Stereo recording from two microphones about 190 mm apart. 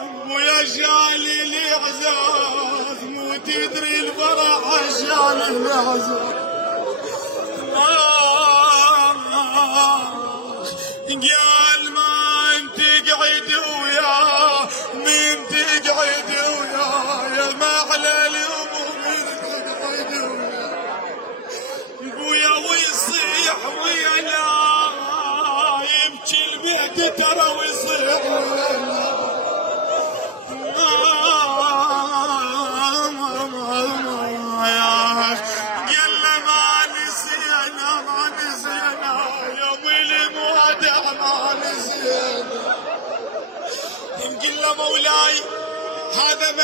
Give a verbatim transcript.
ويا جالي الإعزاز مو تدري الفرح جالي الإعزاز قال من تقعد وياه من تقعد وياه يا معلى اليوم من تقعد وياه ابويا ويصيح ويا لا يبكي البيت ترى ويصيح ويا لا مولاي هذا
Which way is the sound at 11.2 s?
40° right (ahead or behind).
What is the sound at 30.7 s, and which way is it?
Music, 35° left (ahead or behind).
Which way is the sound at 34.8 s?
5° right (ahead or behind).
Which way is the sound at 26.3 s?
35° left (ahead or behind).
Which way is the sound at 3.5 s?
55° right (ahead or behind).